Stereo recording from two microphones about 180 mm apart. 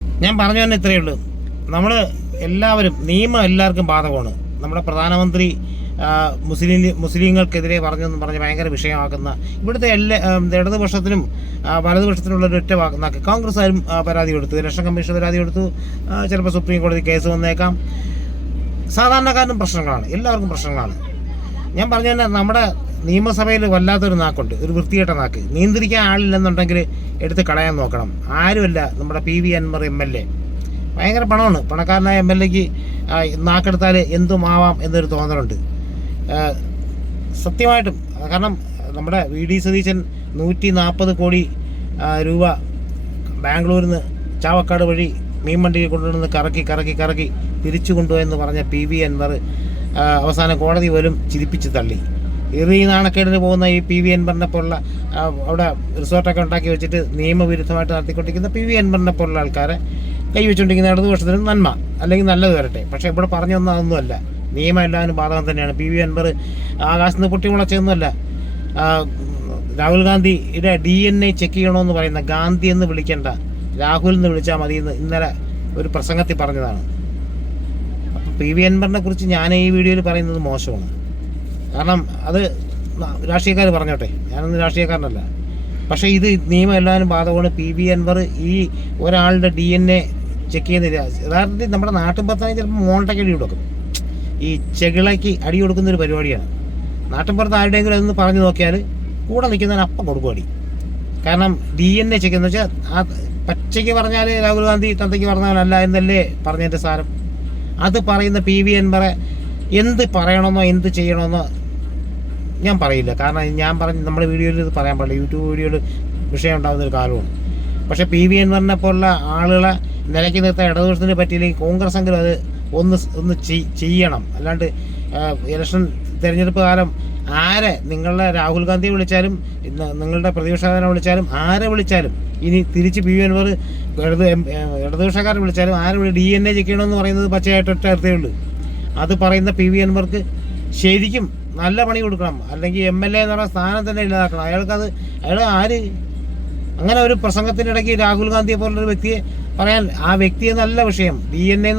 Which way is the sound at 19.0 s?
15° left (ahead or behind).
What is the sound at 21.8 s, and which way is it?
A man's voice, 15° left (ahead or behind).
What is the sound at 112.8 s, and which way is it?
Speech, 10° left (ahead or behind).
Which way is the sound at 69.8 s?
10° left (ahead or behind).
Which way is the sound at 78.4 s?
15° left (ahead or behind).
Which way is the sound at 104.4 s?
15° left (ahead or behind).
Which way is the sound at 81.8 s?
15° left (ahead or behind).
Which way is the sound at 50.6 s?
10° left (ahead or behind).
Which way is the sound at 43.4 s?
10° left (ahead or behind).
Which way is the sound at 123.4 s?
10° left (ahead or behind).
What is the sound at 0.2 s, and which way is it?
Speech, 10° left (ahead or behind).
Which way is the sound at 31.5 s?
15° left (ahead or behind).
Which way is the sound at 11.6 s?
15° left (ahead or behind).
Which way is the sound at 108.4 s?
15° left (ahead or behind).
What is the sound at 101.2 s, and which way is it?
A man's voice, 10° left (ahead or behind).